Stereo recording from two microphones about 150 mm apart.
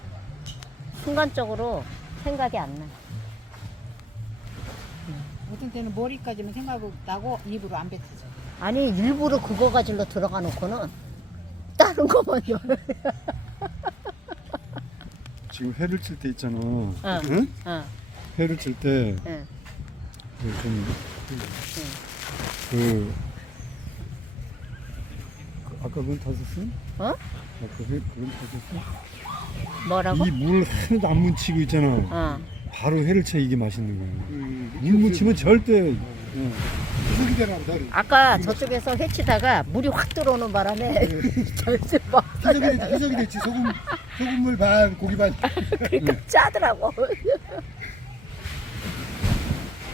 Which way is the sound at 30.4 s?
60° right (ahead or behind).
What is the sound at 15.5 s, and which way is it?
Speech, 60° right (ahead or behind).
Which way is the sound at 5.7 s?
45° right (ahead or behind).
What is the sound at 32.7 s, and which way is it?
Speech, 65° right (ahead or behind).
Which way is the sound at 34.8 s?
65° right (ahead or behind).